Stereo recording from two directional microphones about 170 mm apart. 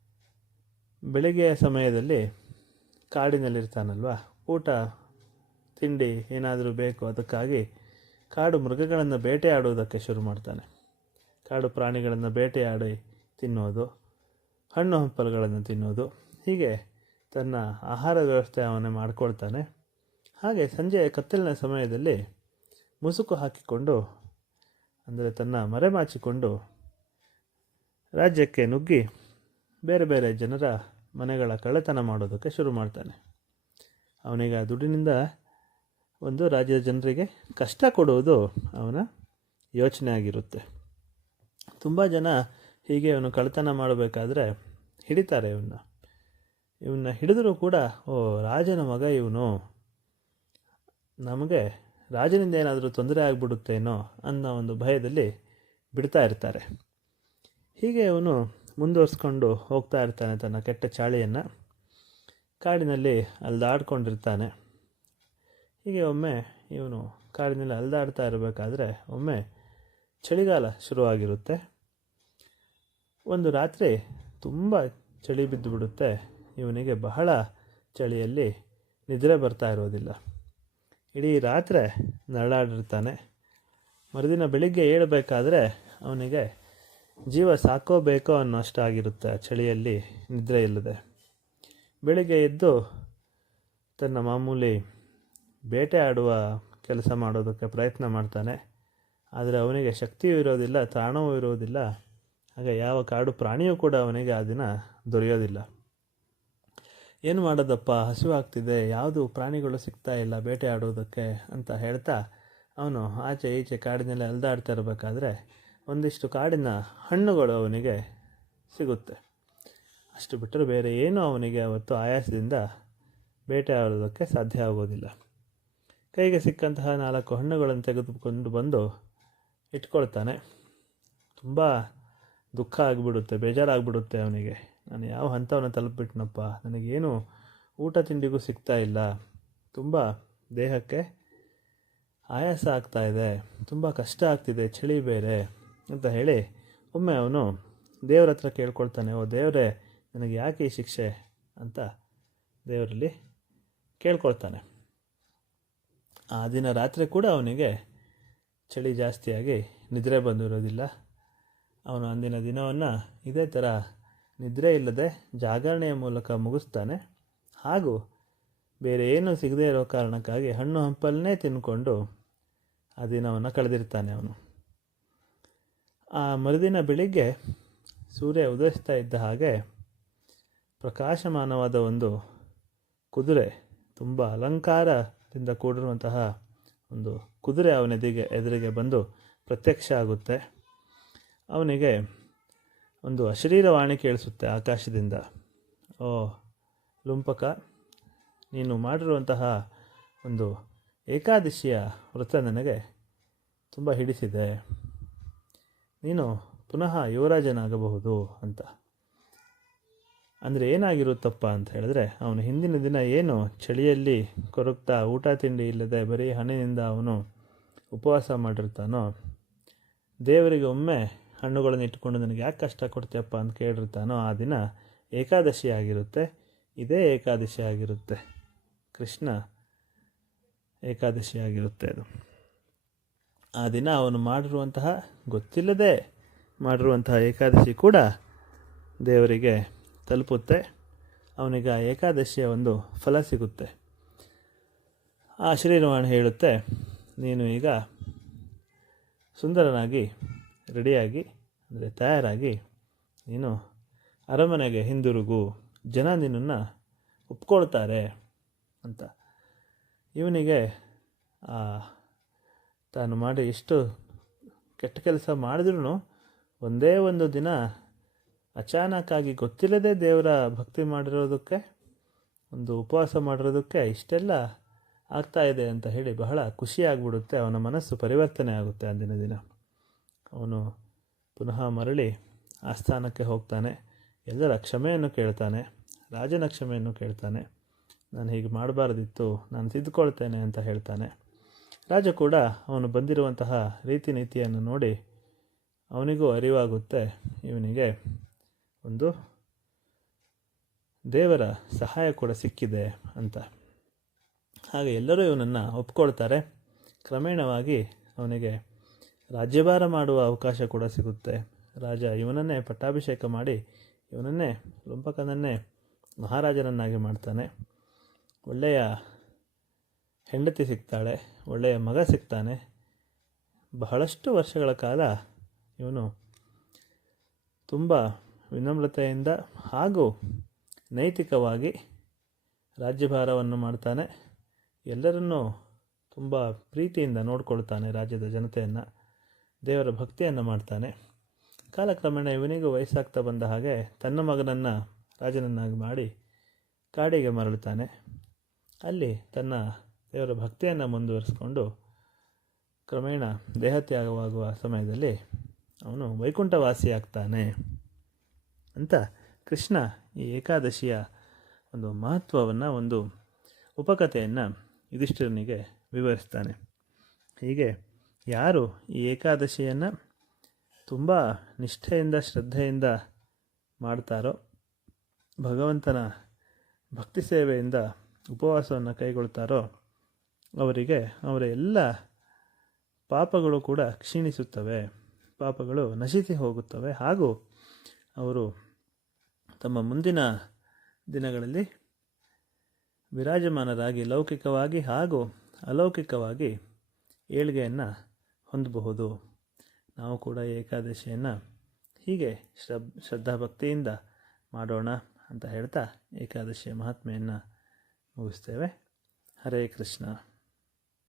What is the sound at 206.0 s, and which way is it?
Speech, 35° right (ahead or behind).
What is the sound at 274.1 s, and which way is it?
Speech, 30° right (ahead or behind).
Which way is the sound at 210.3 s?
35° right (ahead or behind).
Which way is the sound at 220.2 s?
35° right (ahead or behind).